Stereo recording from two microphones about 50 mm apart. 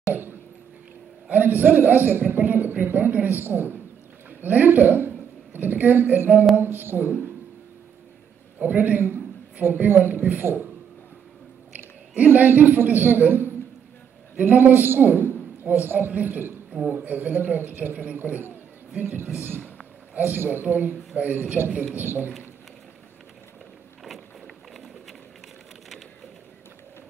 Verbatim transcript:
And it started as a preparatory school. Later, it became a normal school, operating from B one to B four. In nineteen forty-seven, the normal school was uplifted to a Vernacular Teacher Training College, V T T C, as you were told by the chaplain this morning.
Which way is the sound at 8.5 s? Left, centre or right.
Right.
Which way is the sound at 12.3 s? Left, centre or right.
Right.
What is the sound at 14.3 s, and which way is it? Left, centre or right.
A man's voice, right.